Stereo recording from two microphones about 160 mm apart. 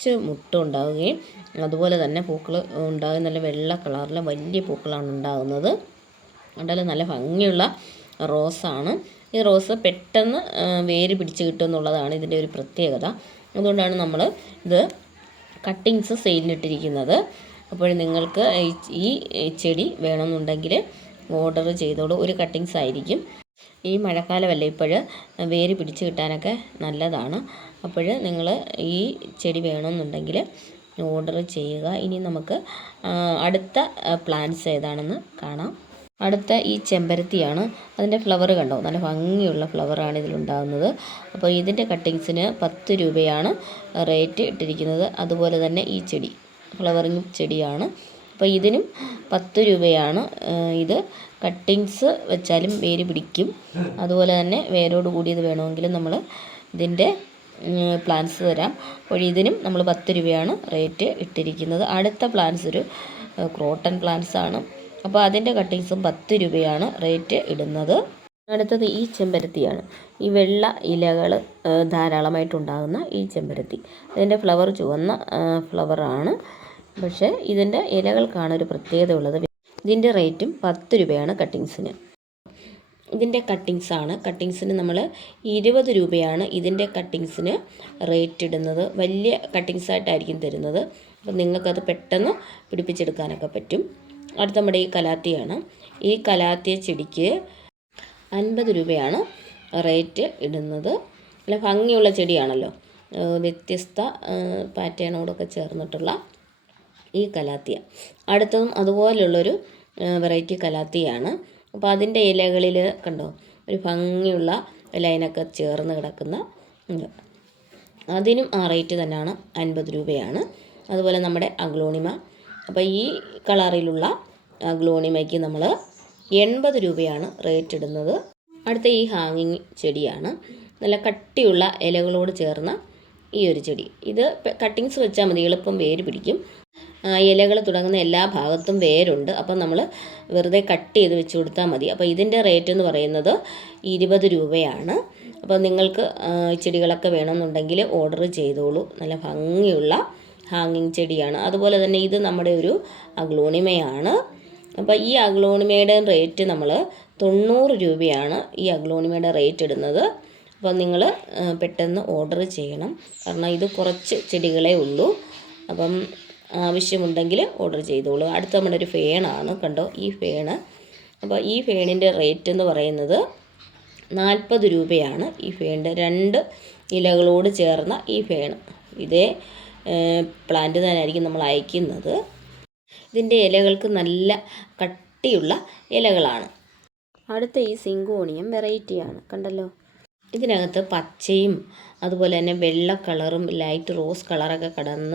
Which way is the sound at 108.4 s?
40° right (ahead or behind).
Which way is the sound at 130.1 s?
35° right (ahead or behind).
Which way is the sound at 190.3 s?
45° right (ahead or behind).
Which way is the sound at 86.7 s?
40° right (ahead or behind).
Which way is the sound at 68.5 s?
10° right (ahead or behind).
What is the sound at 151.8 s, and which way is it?
A woman's voice, 40° right (ahead or behind).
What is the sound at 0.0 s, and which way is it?
Speech, 30° right (ahead or behind).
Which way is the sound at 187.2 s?
15° right (ahead or behind).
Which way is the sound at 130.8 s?
40° right (ahead or behind).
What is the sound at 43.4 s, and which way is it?
Speech, 25° right (ahead or behind).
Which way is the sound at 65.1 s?
30° right (ahead or behind).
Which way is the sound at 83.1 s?
35° right (ahead or behind).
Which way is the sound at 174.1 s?
40° right (ahead or behind).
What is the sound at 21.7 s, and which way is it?
A woman's voice, 35° right (ahead or behind).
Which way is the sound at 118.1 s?
40° right (ahead or behind).